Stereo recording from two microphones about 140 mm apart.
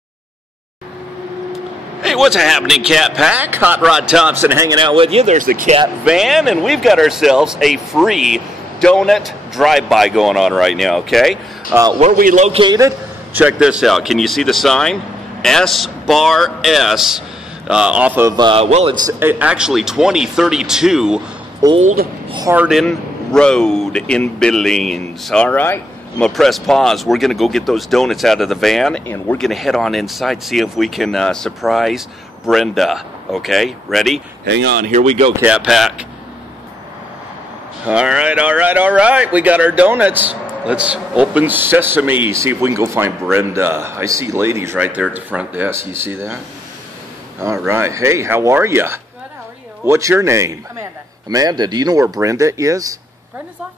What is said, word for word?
Hey, what's happening, Cat Pack? Hot Rod Thompson hanging out with you. There's the Cat Van, and we've got ourselves a free donut drive-by going on right now, okay? Uh, where are we located? Check this out. Can you see the sign? S Bar S uh, off of, uh, well, it's actually twenty thirty-two Old Hardin Road in Billings, all right? I'm going to press pause. We're going to go get those donuts out of the van, and we're going to head on inside, see if we can uh, surprise Brenda. Okay, ready? Hang on. Here we go, Cat Pack. All right, all right, all right. We got our donuts. Let's open sesame, see if we can go find Brenda. I see ladies right there at the front desk. You see that? All right. Hey, how are you? Good, how are you? What's your name? Amanda. Amanda, do you know where Brenda is? Brenda's off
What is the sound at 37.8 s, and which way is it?
Speech, 5° right (ahead or behind).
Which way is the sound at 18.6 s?
50° right (ahead or behind).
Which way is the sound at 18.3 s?
30° right (ahead or behind).